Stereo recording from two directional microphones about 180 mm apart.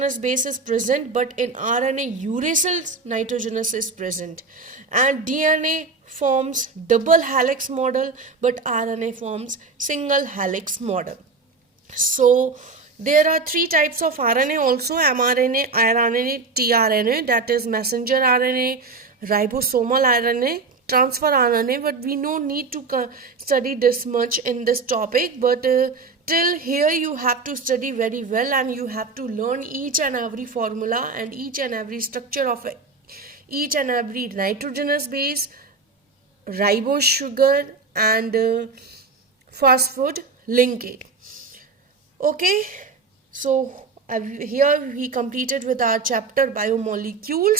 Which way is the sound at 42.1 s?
50° right (ahead or behind).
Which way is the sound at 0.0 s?
45° right (ahead or behind).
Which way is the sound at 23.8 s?
55° right (ahead or behind).